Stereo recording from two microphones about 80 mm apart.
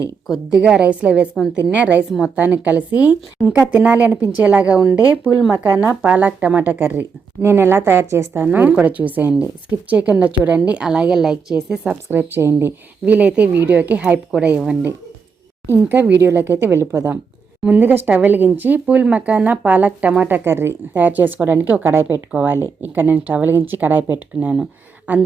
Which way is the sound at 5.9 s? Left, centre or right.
Right.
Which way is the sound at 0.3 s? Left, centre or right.
Centre.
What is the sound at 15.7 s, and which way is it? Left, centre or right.
Speech, right.